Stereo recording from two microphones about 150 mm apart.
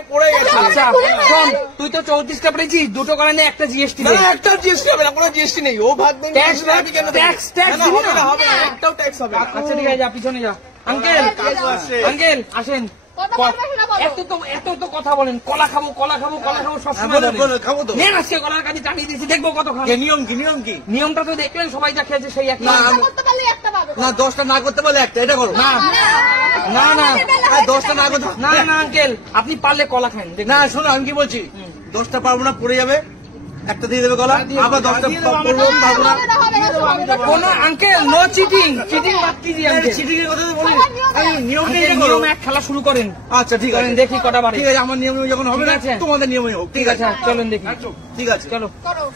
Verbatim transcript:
তুই তো চৌত্রিশটা পেয়েছিস, দুটো কারণে একটা জিএসটি নেই। একটা জিএসটি হবে না, কোনো জিএসটি নেই। ও ভাগ ট্যাক্স ট্যাক্স ট্যাক্স হবে না, হবে না, একটাও ট্যাক্স হবে না। আচ্ছা ঠিক আছে, যা পিছনে যা। আঙ্কেল আঙ্কেল আসেন, এত তো এত তো কথা বলেন, কলা খাবো কলা খাবো কলা খাবো সবসময় খাবো তো। নেন আজকে কলার কাছে টানিয়ে দিয়েছি, দেখবো কত খাবো। নিয়ম কি নিয়ম কি? নিয়মটা তো দেখলেন, সবাই যা খেয়েছে সেই একটা। না দশটা না করতে পারলে একটা, এটা করো। না না না দশটা না করতে না না আঙ্কেল, আপনি পারলে কলা খান। না শোনো আমি কি বলছি, দশটা পারবো না, পড়ে যাবে, একটা দিয়ে দেবে কলা, আবার দশটা পারবো না। কোন আঙ্কেল নো চিটিং, চিটিং বাদ দিজি। চিটিং এর কথা বলি, নিয়ম নিয়ম এক খেলা শুরু করেন। আচ্ছা ঠিক আছে, দেখি কটা বারে। ঠিক আছে, আমার নিয়ম যখন হবে না তোমাদের নিয়মই হোক। ঠিক আছে চলেন দেখি। ঠিক আছে চলো।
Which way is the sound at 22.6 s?
20° left (ahead or behind).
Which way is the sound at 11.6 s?
15° left (ahead or behind).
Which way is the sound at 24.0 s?
20° left (ahead or behind).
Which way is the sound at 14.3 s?
20° left (ahead or behind).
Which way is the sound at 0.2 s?
20° left (ahead or behind).